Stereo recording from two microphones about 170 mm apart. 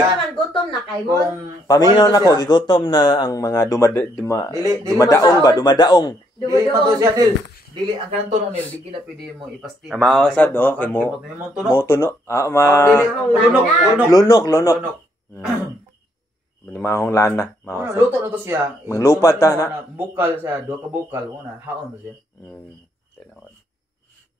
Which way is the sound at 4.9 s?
20° left (ahead or behind).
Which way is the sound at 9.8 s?
Centre (ahead or behind).